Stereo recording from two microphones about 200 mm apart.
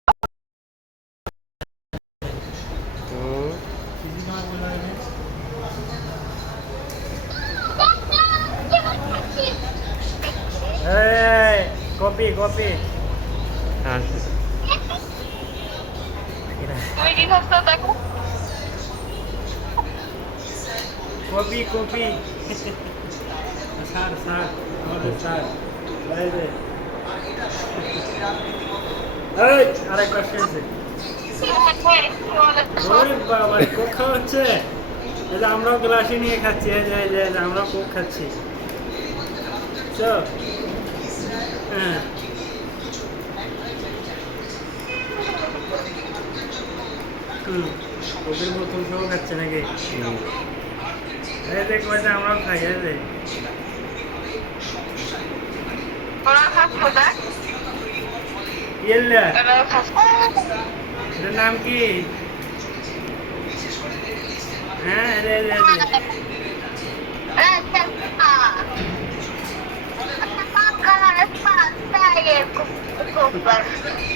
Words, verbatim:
Hey, kopi, kopi. Lagi nafas aku. Kopi, kopi. Sar, sar, oh sar. Hey, hey, আরেক question আছে। ওরে বাবা, Coke খাচ্ছে। এই যে আমরা গ্লাসে নিয়ে খাচ্ছি, এই যে এই যে আমরা কোক খাচ্ছি। চল। হ্যাঁ। হুম। কোকের বোতল সহ খাচ্ছে নাকি? হুম। এই যে কইছে আমরাও খাই, এই যে। ওরা খাচ্ছে না? ইয়েলা। ওরা খাচ্ছে। এর নাম কি? হ্যাঁ, রে রে রে। Спасай, Купер.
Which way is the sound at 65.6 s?
40° right (ahead or behind).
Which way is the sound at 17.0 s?
40° right (ahead or behind).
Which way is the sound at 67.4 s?
40° right (ahead or behind).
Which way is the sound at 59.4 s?
40° right (ahead or behind).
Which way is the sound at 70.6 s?
40° right (ahead or behind).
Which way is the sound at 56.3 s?
40° right (ahead or behind).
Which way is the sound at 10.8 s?
15° left (ahead or behind).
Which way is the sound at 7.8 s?
40° right (ahead or behind).